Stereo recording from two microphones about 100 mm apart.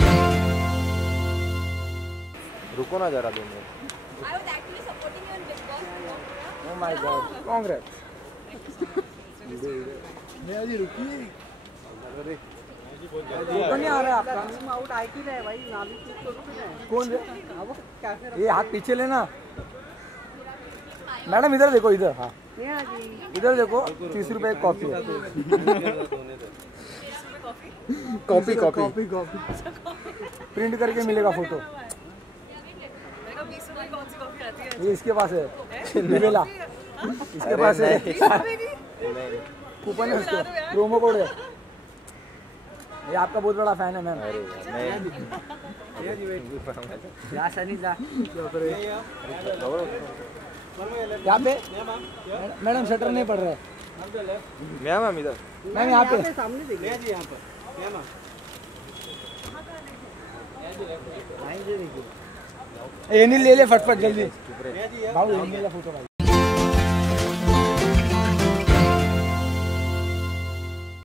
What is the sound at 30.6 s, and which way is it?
A man's voice, 40° right (ahead or behind).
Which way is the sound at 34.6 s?
30° right (ahead or behind).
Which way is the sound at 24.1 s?
40° right (ahead or behind).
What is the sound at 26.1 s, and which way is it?
Speech, 75° left (ahead or behind).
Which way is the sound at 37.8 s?
5° left (ahead or behind).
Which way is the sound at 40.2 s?
5° right (ahead or behind).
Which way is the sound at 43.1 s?
35° right (ahead or behind).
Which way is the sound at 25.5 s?
65° left (ahead or behind).